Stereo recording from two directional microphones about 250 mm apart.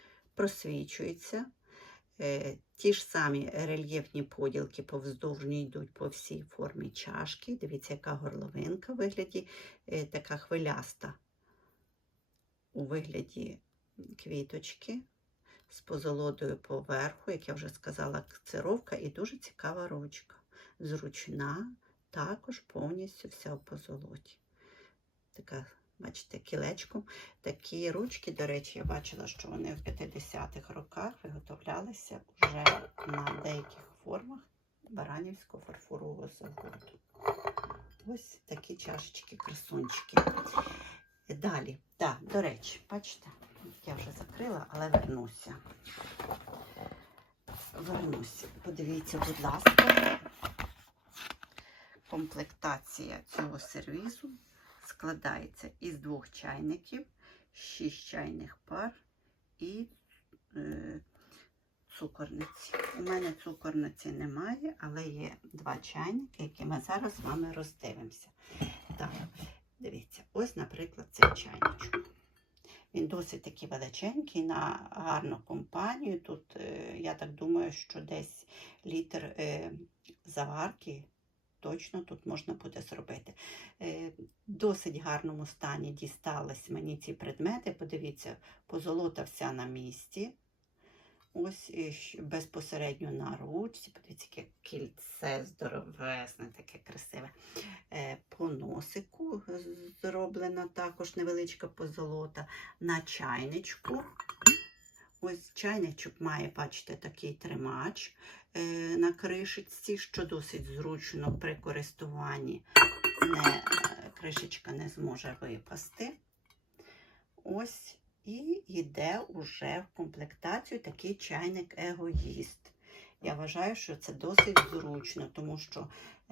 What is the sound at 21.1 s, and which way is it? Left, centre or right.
Speech, centre.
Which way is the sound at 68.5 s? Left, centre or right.
Right.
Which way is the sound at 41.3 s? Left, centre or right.
Centre.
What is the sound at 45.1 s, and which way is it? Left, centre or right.
Speech, centre.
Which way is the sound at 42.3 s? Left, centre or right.
Centre.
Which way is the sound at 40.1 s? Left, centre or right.
Right.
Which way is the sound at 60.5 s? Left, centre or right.
Centre.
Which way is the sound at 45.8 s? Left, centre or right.
Centre.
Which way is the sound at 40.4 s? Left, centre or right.
Centre.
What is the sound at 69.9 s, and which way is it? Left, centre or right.
Speech, centre.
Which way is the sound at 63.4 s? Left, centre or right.
Centre.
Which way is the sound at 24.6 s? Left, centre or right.
Centre.